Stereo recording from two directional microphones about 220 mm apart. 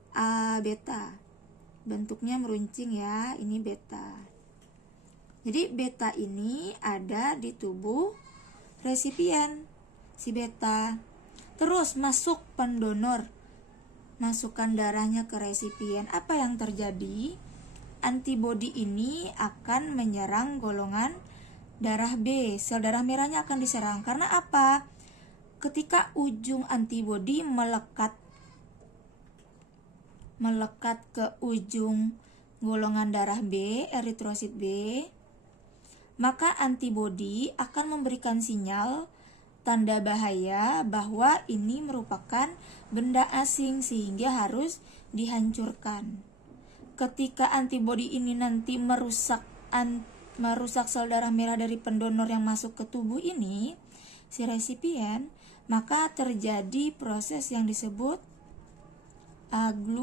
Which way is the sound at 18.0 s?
35° left (ahead or behind).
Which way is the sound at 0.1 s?
35° left (ahead or behind).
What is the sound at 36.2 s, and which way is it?
A woman's voice, 30° left (ahead or behind).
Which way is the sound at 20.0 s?
30° left (ahead or behind).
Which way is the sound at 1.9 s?
40° left (ahead or behind).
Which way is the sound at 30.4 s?
30° left (ahead or behind).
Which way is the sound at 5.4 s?
35° left (ahead or behind).